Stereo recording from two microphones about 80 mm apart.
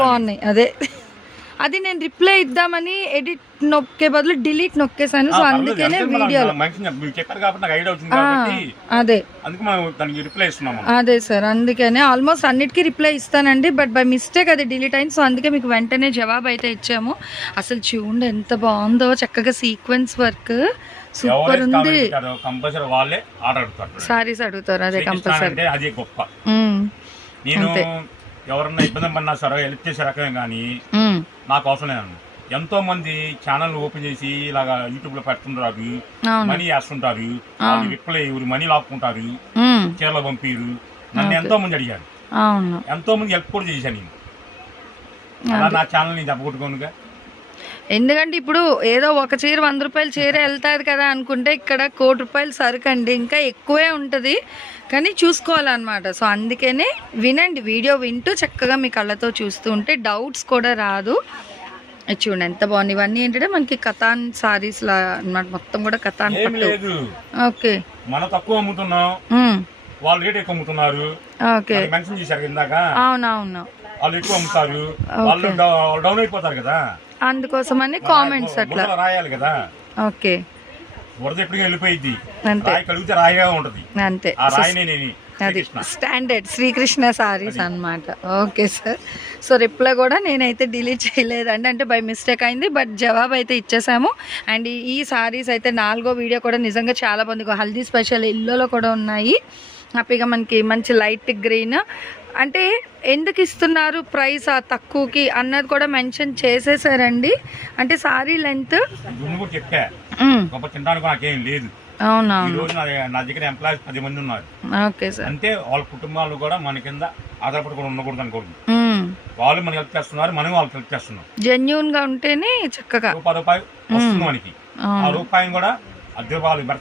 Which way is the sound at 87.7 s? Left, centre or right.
Right.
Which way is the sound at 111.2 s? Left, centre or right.
Right.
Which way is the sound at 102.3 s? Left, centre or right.
Right.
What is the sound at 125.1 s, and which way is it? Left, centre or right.
Speech, right.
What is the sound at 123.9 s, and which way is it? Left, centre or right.
Speech, right.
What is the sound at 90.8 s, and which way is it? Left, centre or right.
Speech, centre.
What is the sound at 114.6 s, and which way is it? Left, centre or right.
Speech, right.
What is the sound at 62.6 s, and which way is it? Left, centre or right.
Speech, right.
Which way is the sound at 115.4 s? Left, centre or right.
Right.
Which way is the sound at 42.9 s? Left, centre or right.
Right.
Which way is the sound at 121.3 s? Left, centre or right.
Right.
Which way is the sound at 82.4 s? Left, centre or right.
Right.